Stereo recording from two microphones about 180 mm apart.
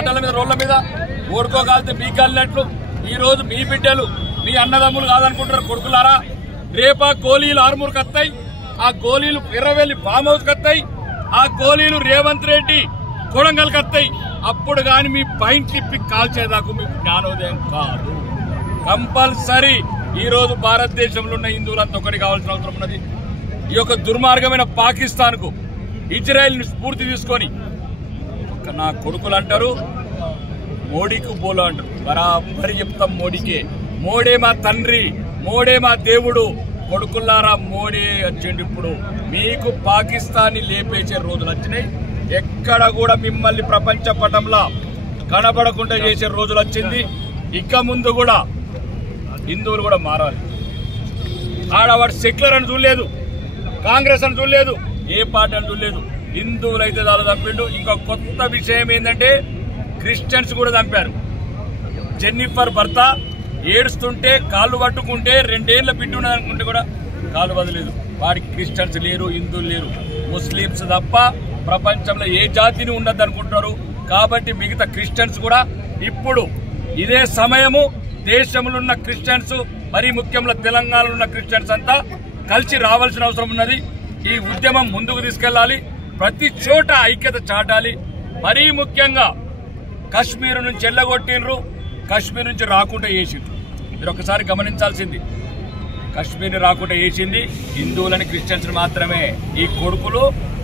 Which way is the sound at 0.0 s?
10° right (ahead or behind).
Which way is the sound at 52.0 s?
15° right (ahead or behind).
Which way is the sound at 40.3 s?
20° right (ahead or behind).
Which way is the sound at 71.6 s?
20° right (ahead or behind).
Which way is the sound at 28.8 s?
15° right (ahead or behind).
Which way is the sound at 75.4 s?
10° right (ahead or behind).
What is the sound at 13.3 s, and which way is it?
A man's voice, 10° right (ahead or behind).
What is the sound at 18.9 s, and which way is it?
A man's voice, 15° right (ahead or behind).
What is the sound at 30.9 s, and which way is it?
Speech, 15° right (ahead or behind).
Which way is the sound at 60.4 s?
10° right (ahead or behind).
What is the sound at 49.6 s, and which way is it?
Speech, 20° right (ahead or behind).